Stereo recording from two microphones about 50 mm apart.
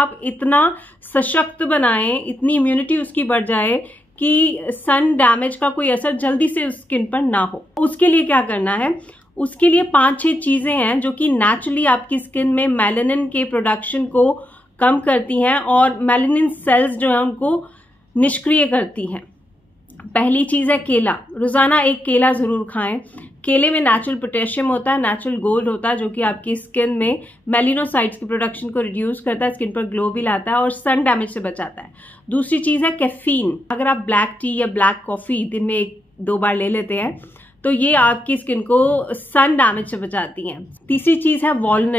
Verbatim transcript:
आप इतना सशक्त बनाएं, इतनी इम्यूनिटी उसकी बढ़ जाए कि सन डैमेज का कोई असर जल्दी से उस स्किन पर ना हो। उसके लिए क्या करना है, उसके लिए पांच छह चीजें हैं जो कि नेचुरली आपकी स्किन में मेलानिन के प्रोडक्शन को कम करती हैं और मेलानिन सेल्स जो है उनको निष्क्रिय करती हैं। पहली चीज है केला। रोजाना एक केला जरूर खाएं। केले में नेचुरल पोटेशियम होता है, नेचुरल गोल्ड होता है, जो कि आपकी स्किन में मेलिनोसाइट्स की प्रोडक्शन को रिड्यूस करता है, स्किन पर ग्लो भी लाता है और सन डैमेज से बचाता है। दूसरी चीज है कैफीन। अगर आप ब्लैक टी या ब्लैक कॉफी दिन में एक दो बार ले लेते हैं तो ये आपकी स्किन को सन डैमेज से बचाती हैं। तीसरी चीज है वॉलनट।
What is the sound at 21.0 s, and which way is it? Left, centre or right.
A woman's voice, left.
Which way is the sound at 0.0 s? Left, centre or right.
Left.